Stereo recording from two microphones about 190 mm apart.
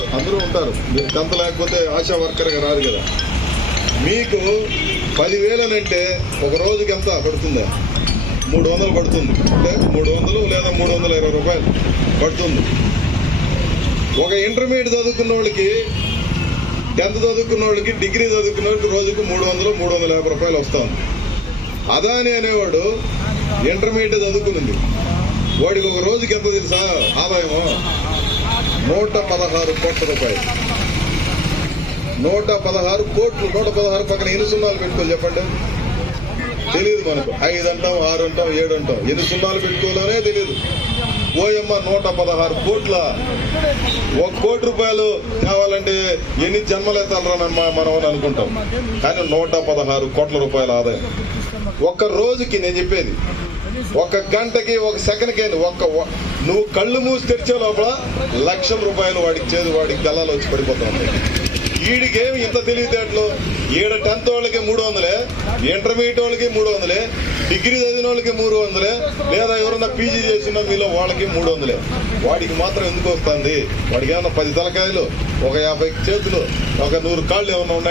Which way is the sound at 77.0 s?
80° right.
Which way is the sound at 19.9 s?
70° right (ahead or behind).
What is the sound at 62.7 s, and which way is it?
A man's voice, 75° right (ahead or behind).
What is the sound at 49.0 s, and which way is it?
A man's voice, 80° right.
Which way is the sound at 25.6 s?
75° right (ahead or behind).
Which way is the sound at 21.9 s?
70° right (ahead or behind).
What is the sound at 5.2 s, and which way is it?
A man's voice, 70° right (ahead or behind).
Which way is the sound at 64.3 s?
80° right.